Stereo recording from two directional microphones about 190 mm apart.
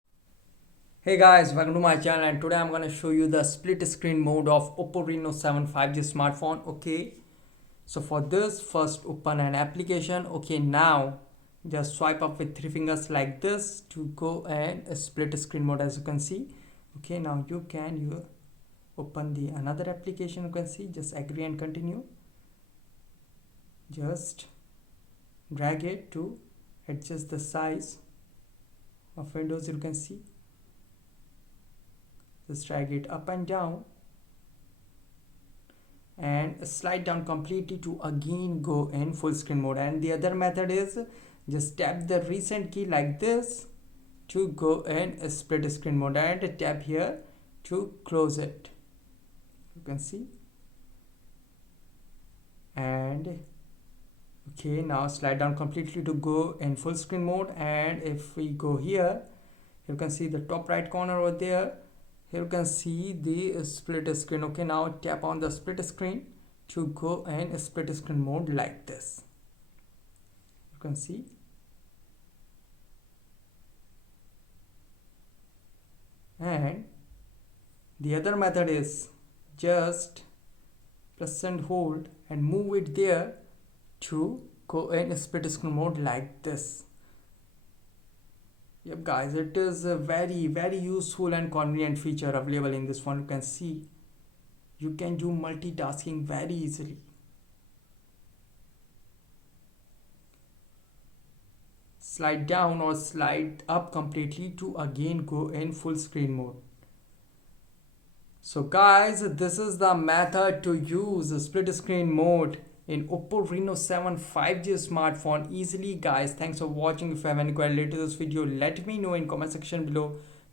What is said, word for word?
Hey guys, welcome to my channel, and today I'm going to show you the split screen mode of Oppo Reno seven five G smartphone. Okay, so for this, first open an application. Okay, now just swipe up with three fingers like this to go and split screen mode, as you can see. Okay, now you can you open the another application. You can see, just agree and continue. Just drag it to adjust the size of windows. You can see, just drag it up and down and slide down completely to again go in full screen mode. And the other method is just tap the recent key like this to go in split screen mode, and tap here to close it. You can see, and okay, now slide down completely to go in full screen mode. And if we go here, you can see the top right corner over there. Here you can see the split screen. Okay, now tap on the split screen to go in split screen mode like this. You can see. And the other method is just press and hold and move it there to go in split screen mode like this. Yep guys, it is a very very useful and convenient feature available in this phone. You can see you can do multitasking very easily. Slide down or slide up completely to again go in full screen mode. So guys, this is the method to use split screen mode in Oppo Reno seven five G smartphone easily. Guys, thanks for watching. If you have any query related to this video, let me know in comment section below.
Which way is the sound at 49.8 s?
35° left (ahead or behind).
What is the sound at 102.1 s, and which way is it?
Speech, 30° left (ahead or behind).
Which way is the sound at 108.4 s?
35° left (ahead or behind).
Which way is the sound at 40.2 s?
35° left (ahead or behind).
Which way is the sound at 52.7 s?
30° left (ahead or behind).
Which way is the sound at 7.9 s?
30° left (ahead or behind).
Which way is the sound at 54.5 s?
35° left (ahead or behind).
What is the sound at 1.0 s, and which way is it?
Speech, 55° left (ahead or behind).